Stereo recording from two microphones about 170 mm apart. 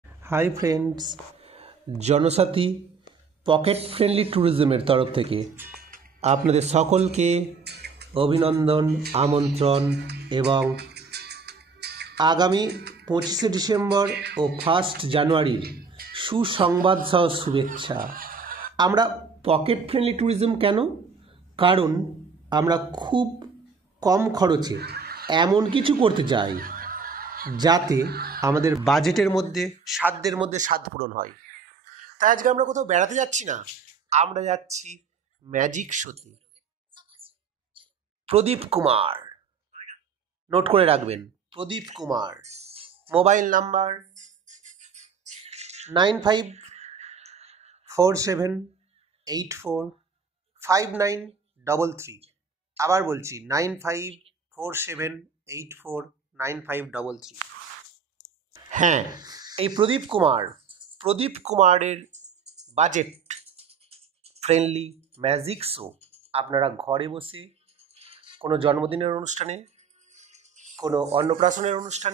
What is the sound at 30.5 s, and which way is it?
Speech, 50° right (ahead or behind).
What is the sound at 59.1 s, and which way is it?
Speech, 25° right (ahead or behind).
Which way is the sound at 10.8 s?
75° right (ahead or behind).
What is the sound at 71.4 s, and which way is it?
Speech, 45° right (ahead or behind).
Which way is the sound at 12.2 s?
25° right (ahead or behind).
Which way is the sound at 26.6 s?
55° right (ahead or behind).